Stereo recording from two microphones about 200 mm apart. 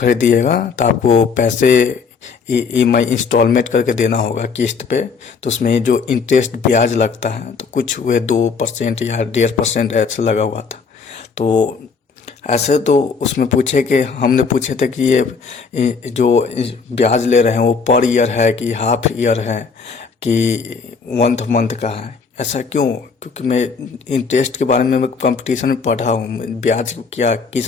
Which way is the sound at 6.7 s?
35° left (ahead or behind).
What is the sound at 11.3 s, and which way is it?
Speech, 20° left (ahead or behind).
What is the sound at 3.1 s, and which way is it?
Speech, 45° left (ahead or behind).